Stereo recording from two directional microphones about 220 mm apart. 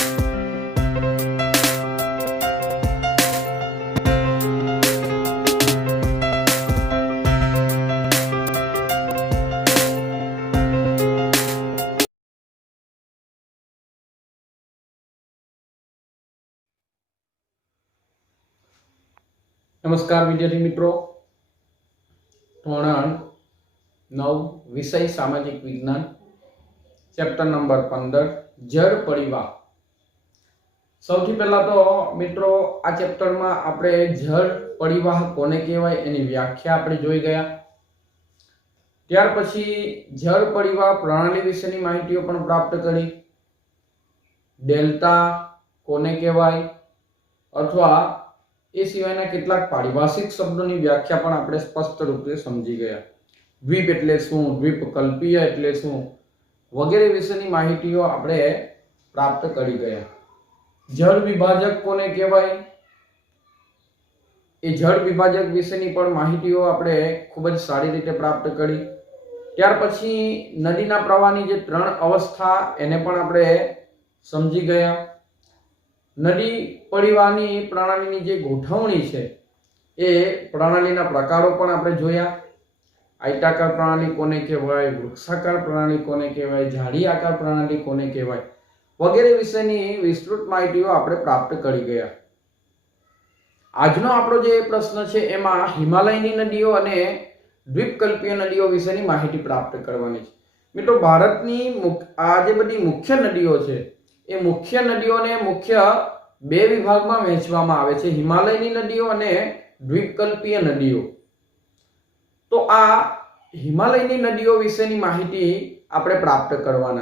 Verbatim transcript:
नमस्कार विद्यार्थी मित्रों, धोरण नौ विषय सामाजिक विज्ञान चैप्टर नंबर पंदर जड़ परिवार। सौथी पहला तो मित्रों आ चैप्टर में आपणे जड़ परिवाह कोने कहेवाय एनी व्याख्या आपणे जोई गया। त्यार पछी जड़ परिवाह प्रणाली विशेनी माहितीओ पण प्राप्त करी। डेल्टा कोने कहेवाय अथवा ए सिवायना કેટલાક પારિભાષિક શબ્દોની વ્યાખ્યા પણ આપણે સ્પષ્ટ રૂપે સમજી ગયા। દ્વીપ એટલે શું, દ્વીપકલ્પીય એટલે શું વગેરે વિશેની માહિતીઓ આપણે પ્રાપ્ત કરી ગયા। જળ વિભાજક કોને કહેવાય એ જળ વિભાજક વિશેની પણ માહિતીઓ આપણે ખૂબ જ સારી રીતે પ્રાપ્ત કરી। ત્યાર પછી નદીના પ્રવાહની જે ત્રણ અવસ્થા એને પણ આપણે સમજી ગયા। नदी परिवाहनी प्रणालीनी जे गोठवणी छे ए प्रणालीना प्रकारो पण आपणे जोया। आयताकार प्रणाली कोने कहेवाय, वृक्षाकार प्रणाली कोने कहेवाय, झाड़ी आकार प्रणाली कोने कहेवाय वगैरे विषयनी विस्तृत माहितीओ आपणे प्राप्त करी गया। आजनो आपणो जे प्रश्न छे एमां हिमालयनी नदीओ अने द्वीपकल्पीय नदीओ विशेनी माहिती प्राप्त करवानी छे। मित्रों भारतनी आ जे बधी मुख्य नदीओ छे ए मुख्य नदीओने मुख्य बे विभागमां वहेंचवामां आवे छे, हिमालयनी नदीओ अने द्वीपकल्पीय नदीओ। तो आ हिमालयनी नदीओ विशेनी माहिती आपणे प्राप्त करवाना।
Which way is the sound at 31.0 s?
20° left (ahead or behind).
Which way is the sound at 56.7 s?
10° left (ahead or behind).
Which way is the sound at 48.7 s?
20° left (ahead or behind).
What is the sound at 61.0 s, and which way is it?
Speech, 20° left (ahead or behind).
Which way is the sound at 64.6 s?
15° left (ahead or behind).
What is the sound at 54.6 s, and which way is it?
Speech, 15° left (ahead or behind).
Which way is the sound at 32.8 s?
10° left (ahead or behind).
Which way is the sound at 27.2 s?
10° left (ahead or behind).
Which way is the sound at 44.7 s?
15° left (ahead or behind).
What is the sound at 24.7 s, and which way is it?
Speech, 10° left (ahead or behind).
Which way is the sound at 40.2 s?
15° left (ahead or behind).